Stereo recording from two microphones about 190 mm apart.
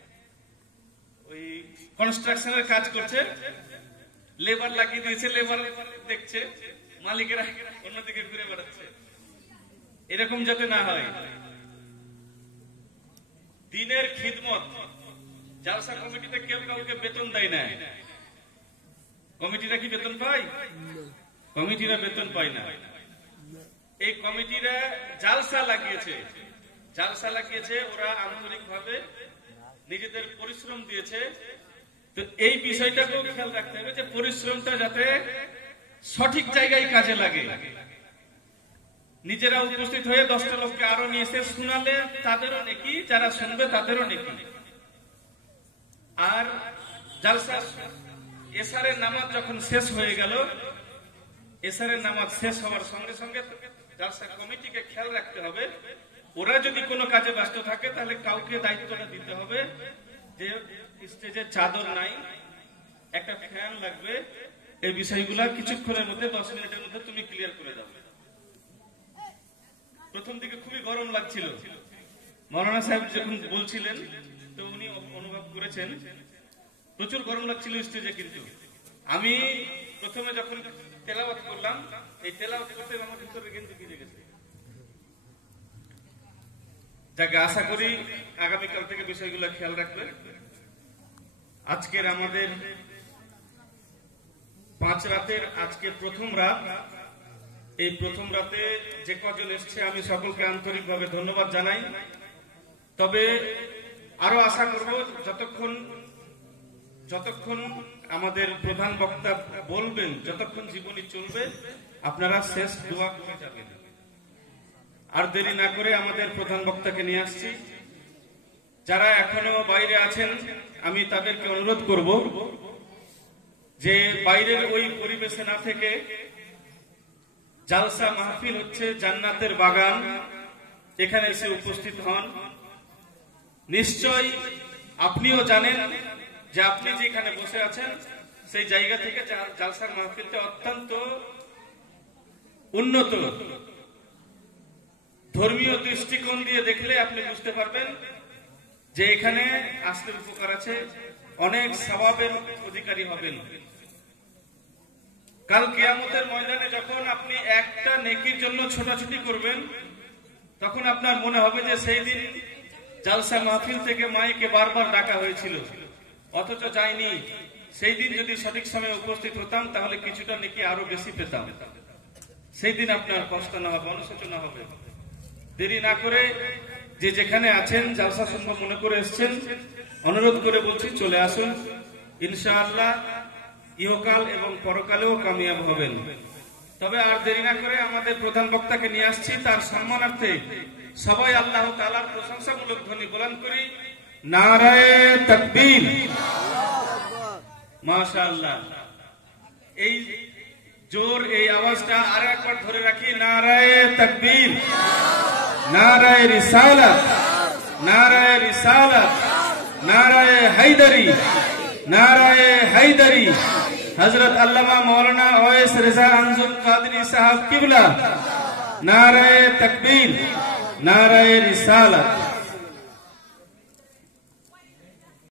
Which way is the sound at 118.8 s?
50° left (ahead or behind).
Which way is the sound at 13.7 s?
50° left (ahead or behind).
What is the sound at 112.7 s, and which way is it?
A man's voice, 50° left (ahead or behind).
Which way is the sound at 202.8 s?
55° left (ahead or behind).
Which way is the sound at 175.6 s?
50° left (ahead or behind).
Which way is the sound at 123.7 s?
50° left (ahead or behind).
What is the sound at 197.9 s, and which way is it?
A man's voice, 55° left (ahead or behind).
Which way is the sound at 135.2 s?
50° left (ahead or behind).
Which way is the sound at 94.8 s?
50° left (ahead or behind).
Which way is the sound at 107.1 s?
50° left (ahead or behind).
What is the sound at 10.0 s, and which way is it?
A man's voice, 50° left (ahead or behind).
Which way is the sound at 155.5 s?
50° left (ahead or behind).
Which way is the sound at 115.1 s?
50° left (ahead or behind).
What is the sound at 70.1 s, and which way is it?
A man's voice, 50° left (ahead or behind).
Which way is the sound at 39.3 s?
50° left (ahead or behind).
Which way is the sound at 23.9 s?
50° left (ahead or behind).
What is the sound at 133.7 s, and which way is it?
A man's voice, 50° left (ahead or behind).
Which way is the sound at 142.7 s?
50° left (ahead or behind).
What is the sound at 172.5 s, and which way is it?
A man's voice, 50° left (ahead or behind).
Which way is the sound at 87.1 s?
50° left (ahead or behind).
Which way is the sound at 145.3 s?
50° left (ahead or behind).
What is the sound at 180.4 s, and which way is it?
A man's voice, 55° left (ahead or behind).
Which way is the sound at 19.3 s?
50° left (ahead or behind).